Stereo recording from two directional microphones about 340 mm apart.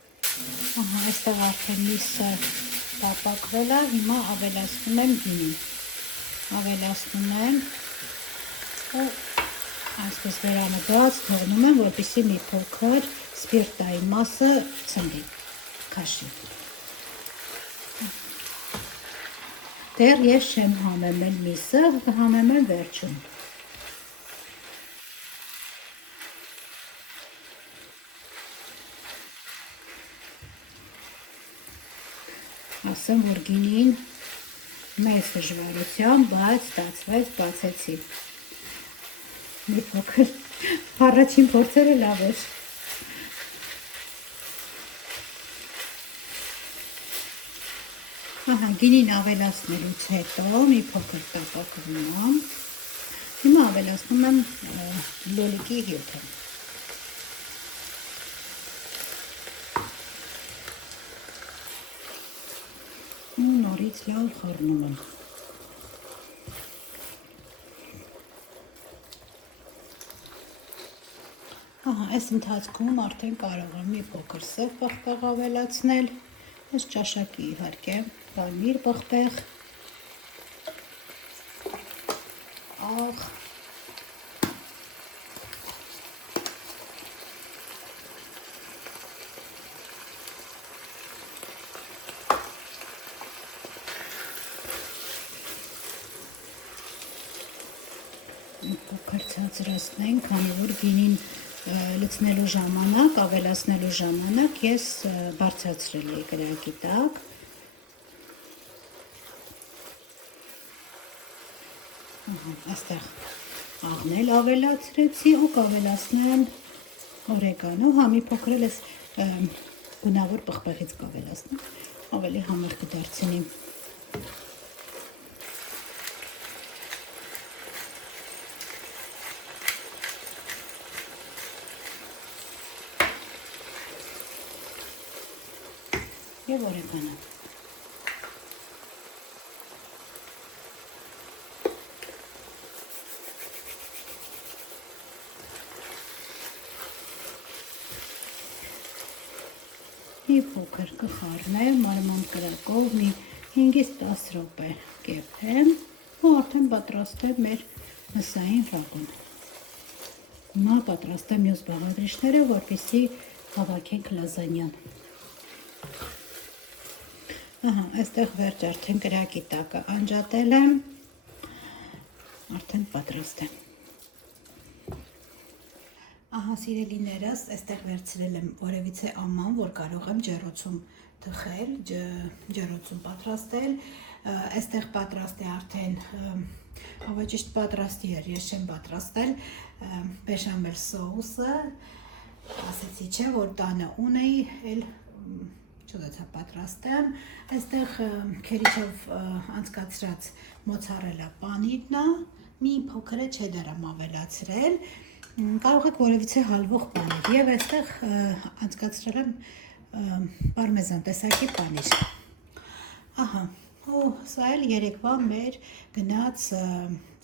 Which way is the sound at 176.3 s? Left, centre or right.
Right.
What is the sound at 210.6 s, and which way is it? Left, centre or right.
A woman's voice, right.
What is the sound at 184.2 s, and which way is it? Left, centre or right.
A woman's voice, right.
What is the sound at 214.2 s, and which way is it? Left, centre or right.
A woman's voice, right.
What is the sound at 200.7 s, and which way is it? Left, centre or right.
A woman's voice, right.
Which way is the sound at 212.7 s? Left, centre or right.
Right.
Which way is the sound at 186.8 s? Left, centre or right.
Right.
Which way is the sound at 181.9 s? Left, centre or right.
Right.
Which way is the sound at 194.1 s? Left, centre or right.
Right.